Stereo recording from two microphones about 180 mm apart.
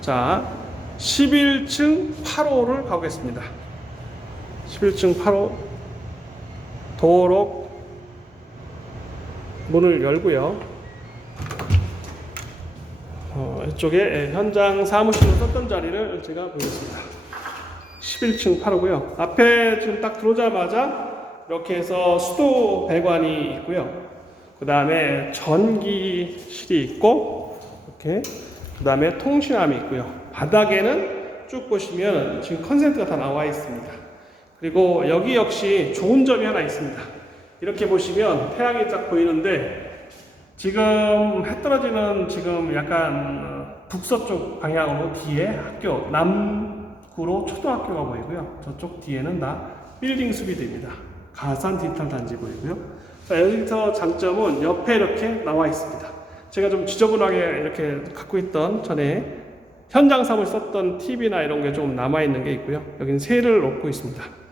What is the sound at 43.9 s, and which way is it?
A man's voice, 10° left (ahead or behind).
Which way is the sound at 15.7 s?
10° left (ahead or behind).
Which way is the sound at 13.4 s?
Centre (ahead or behind).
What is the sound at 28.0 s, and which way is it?
A man's voice, 20° left (ahead or behind).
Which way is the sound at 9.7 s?
20° right (ahead or behind).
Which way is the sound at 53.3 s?
Centre (ahead or behind).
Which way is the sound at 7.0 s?
Centre (ahead or behind).